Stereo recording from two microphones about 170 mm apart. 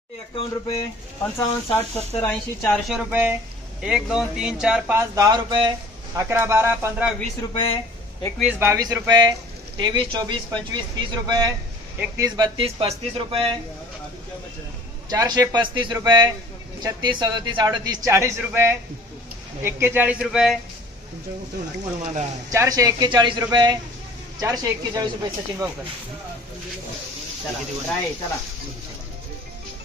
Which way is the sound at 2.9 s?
5° right (ahead or behind).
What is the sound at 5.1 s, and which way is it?
Speech, 20° right (ahead or behind).